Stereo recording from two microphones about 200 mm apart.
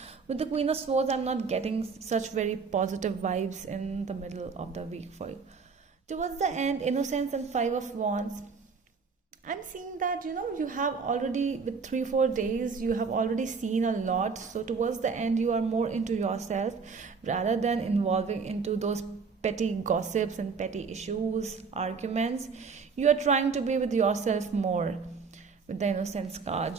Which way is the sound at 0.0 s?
30° right (ahead or behind).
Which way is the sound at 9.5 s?
40° right (ahead or behind).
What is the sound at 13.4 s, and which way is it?
Speech, 40° right (ahead or behind).